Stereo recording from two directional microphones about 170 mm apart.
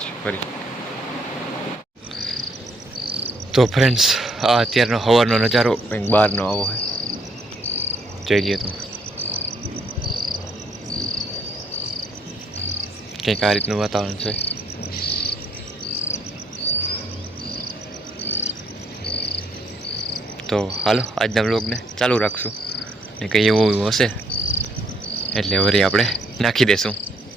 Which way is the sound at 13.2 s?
Centre (ahead or behind).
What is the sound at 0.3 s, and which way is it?
Speech, 10° left (ahead or behind).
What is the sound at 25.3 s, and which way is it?
Speech, centre (ahead or behind).